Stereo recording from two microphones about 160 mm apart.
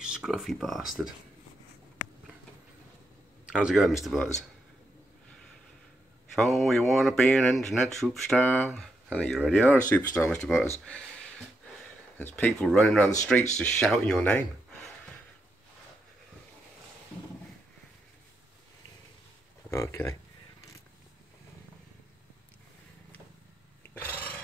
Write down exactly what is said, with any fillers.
Scruffy bastard. How's it going, Mister Buzz? So you want to be an internet superstar? I think you already are a superstar, Mister Buzz. There's people running around the streets just shouting your name. Okay.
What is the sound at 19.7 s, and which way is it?
Speech, 20° left (ahead or behind).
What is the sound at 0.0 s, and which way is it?
Speech, 5° right (ahead or behind).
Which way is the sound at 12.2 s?
10° left (ahead or behind).